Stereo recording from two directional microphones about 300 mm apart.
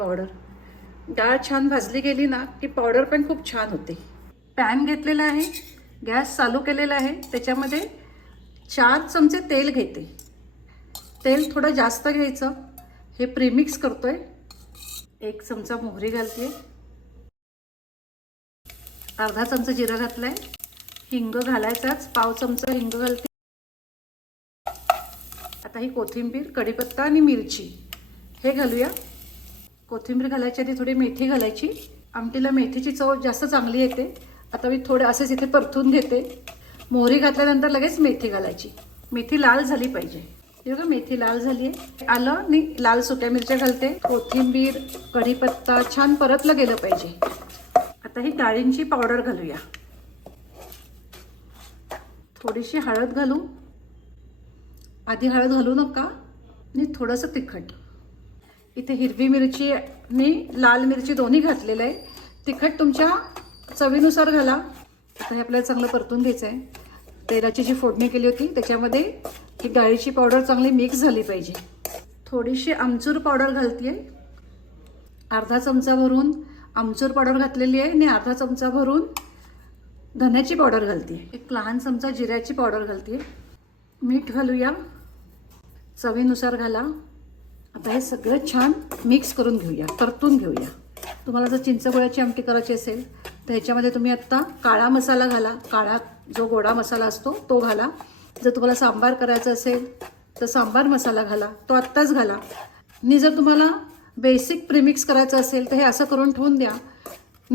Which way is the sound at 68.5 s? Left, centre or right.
Left.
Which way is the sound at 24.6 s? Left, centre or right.
Centre.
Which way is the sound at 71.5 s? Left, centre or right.
Centre.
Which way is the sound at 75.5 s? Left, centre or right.
Centre.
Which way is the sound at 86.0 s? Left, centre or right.
Centre.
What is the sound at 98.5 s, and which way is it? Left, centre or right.
A woman's voice, left.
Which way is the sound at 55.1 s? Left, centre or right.
Centre.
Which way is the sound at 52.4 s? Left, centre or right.
Centre.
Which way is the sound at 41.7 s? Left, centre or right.
Centre.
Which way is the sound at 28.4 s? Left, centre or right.
Centre.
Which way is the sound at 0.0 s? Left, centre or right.
Centre.